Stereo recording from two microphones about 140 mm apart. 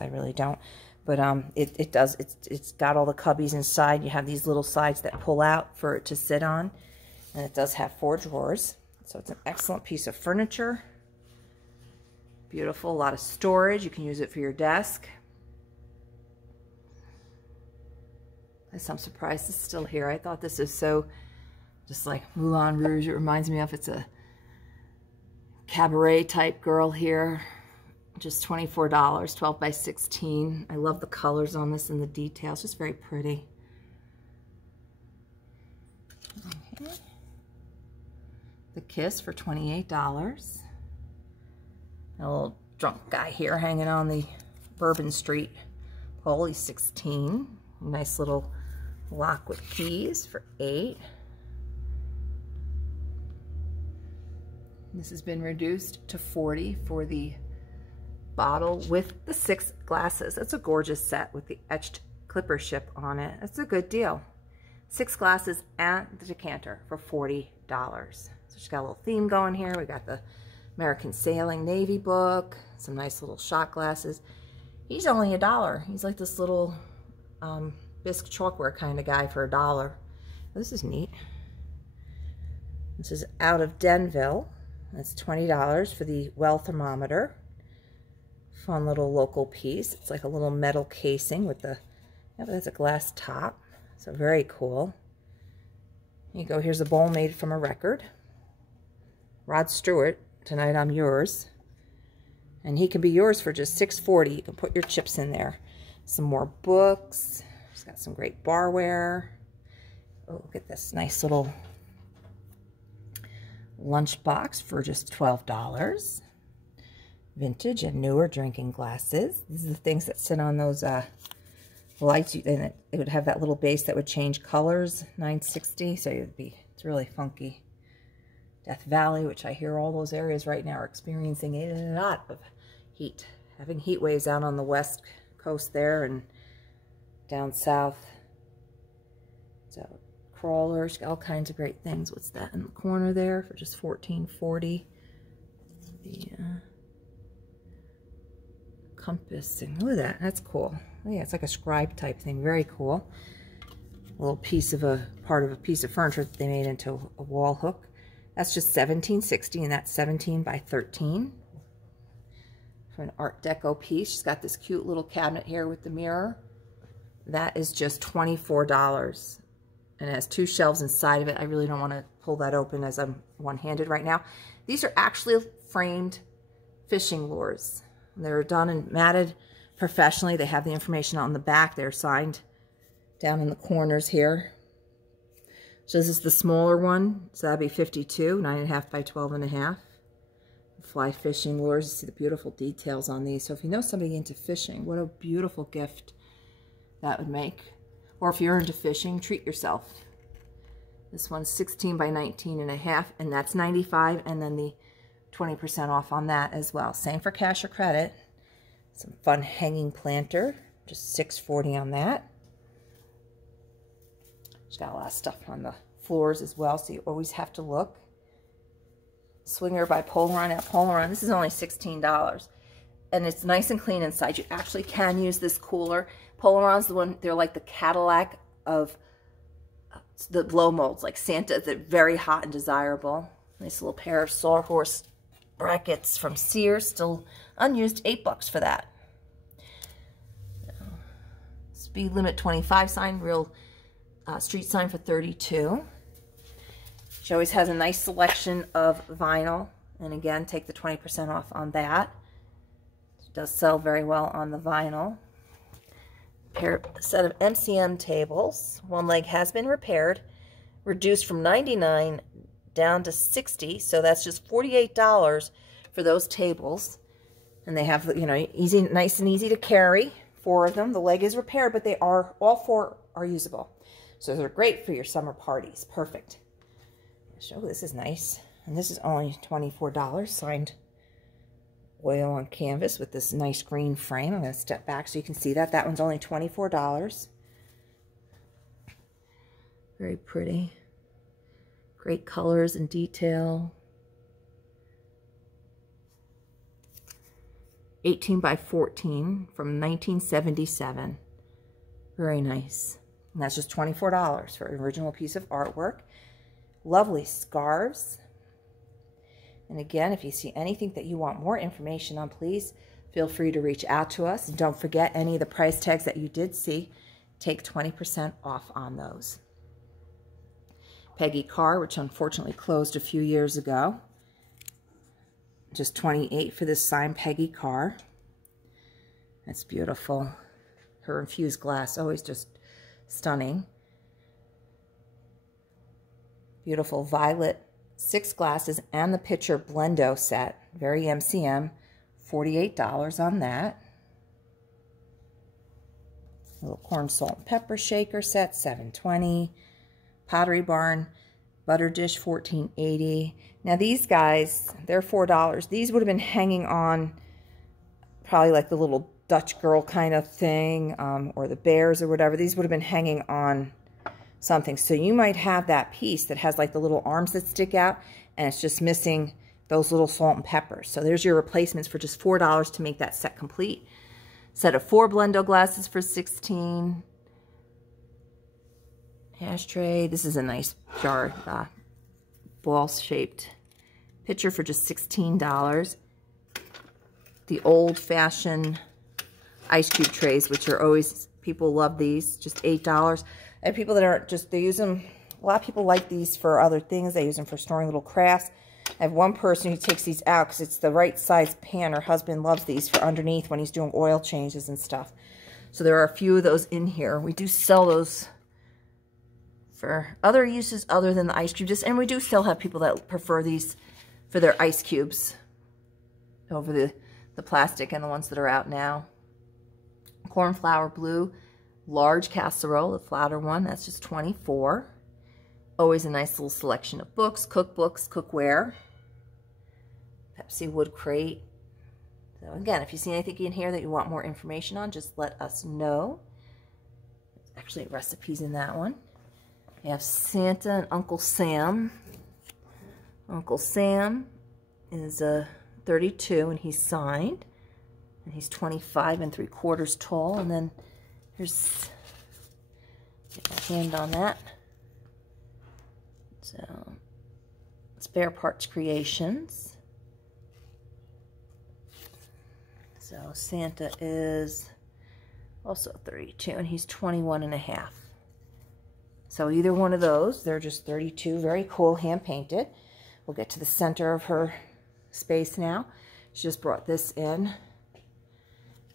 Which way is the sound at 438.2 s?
20° left (ahead or behind).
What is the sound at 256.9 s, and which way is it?
A woman's voice, 20° left (ahead or behind).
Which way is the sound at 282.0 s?
25° left (ahead or behind).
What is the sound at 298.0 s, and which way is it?
Speech, 10° left (ahead or behind).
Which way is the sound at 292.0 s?
10° left (ahead or behind).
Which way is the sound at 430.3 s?
5° left (ahead or behind).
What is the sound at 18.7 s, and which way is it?
A woman's voice, 20° left (ahead or behind).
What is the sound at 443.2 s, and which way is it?
A woman's voice, 10° left (ahead or behind).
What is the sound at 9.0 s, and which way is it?
A woman's voice, 10° left (ahead or behind).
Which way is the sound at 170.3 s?
25° left (ahead or behind).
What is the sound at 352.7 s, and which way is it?
Speech, 10° left (ahead or behind).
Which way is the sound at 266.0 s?
25° left (ahead or behind).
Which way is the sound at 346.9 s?
20° left (ahead or behind).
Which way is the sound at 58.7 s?
Centre (ahead or behind).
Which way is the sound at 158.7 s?
20° left (ahead or behind).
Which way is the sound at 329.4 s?
20° left (ahead or behind).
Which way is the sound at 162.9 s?
25° left (ahead or behind).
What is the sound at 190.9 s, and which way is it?
Speech, 25° left (ahead or behind).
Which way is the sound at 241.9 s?
20° left (ahead or behind).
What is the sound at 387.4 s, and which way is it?
Speech, 15° left (ahead or behind).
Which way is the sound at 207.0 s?
30° left (ahead or behind).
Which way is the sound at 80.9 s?
45° left (ahead or behind).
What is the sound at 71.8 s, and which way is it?
Speech, 30° left (ahead or behind).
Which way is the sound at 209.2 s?
20° left (ahead or behind).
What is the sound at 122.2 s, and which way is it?
Speech, 10° left (ahead or behind).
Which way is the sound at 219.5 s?
15° left (ahead or behind).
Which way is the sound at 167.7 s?
25° left (ahead or behind).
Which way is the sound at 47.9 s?
25° left (ahead or behind).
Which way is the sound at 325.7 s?
25° left (ahead or behind).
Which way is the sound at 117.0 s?
30° left (ahead or behind).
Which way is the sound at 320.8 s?
35° left (ahead or behind).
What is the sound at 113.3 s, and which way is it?
Speech, 20° left (ahead or behind).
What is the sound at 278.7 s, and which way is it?
A woman's voice, 25° left (ahead or behind).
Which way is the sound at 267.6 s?
20° left (ahead or behind).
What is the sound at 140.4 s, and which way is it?
Speech, 15° left (ahead or behind).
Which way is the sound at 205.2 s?
15° left (ahead or behind).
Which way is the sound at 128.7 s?
20° left (ahead or behind).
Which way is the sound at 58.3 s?
20° left (ahead or behind).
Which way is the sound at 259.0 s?
60° left (ahead or behind).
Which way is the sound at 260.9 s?
55° left (ahead or behind).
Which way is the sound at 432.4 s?
10° left (ahead or behind).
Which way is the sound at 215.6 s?
15° left (ahead or behind).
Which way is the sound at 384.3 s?
15° left (ahead or behind).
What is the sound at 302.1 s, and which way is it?
Speech, 20° left (ahead or behind).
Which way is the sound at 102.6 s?
25° left (ahead or behind).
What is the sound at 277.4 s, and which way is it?
A woman's voice, 40° left (ahead or behind).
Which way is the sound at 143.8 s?
5° left (ahead or behind).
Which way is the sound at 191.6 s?
25° left (ahead or behind).